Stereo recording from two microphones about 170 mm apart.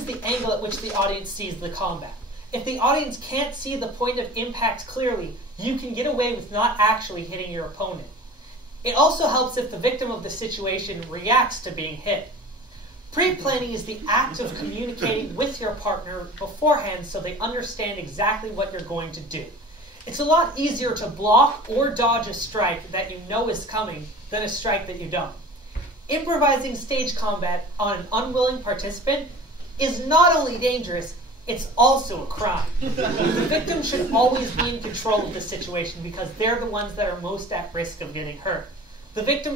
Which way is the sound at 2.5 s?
25° right (ahead or behind).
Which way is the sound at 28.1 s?
25° right (ahead or behind).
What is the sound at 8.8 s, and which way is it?
Speech, 25° right (ahead or behind).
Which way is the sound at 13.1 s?
25° right (ahead or behind).